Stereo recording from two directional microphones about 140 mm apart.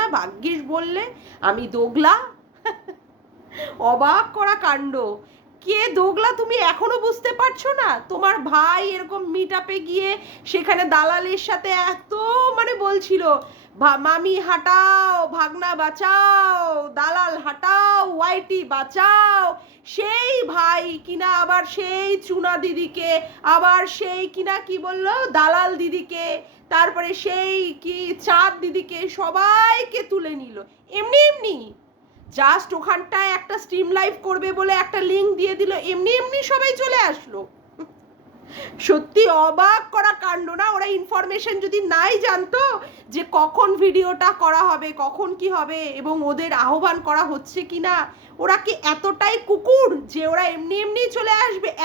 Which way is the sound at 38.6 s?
15° right (ahead or behind).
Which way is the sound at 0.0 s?
20° right (ahead or behind).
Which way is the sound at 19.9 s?
15° right (ahead or behind).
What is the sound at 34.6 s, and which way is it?
A child's voice, 15° right (ahead or behind).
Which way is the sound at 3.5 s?
20° right (ahead or behind).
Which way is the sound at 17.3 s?
15° right (ahead or behind).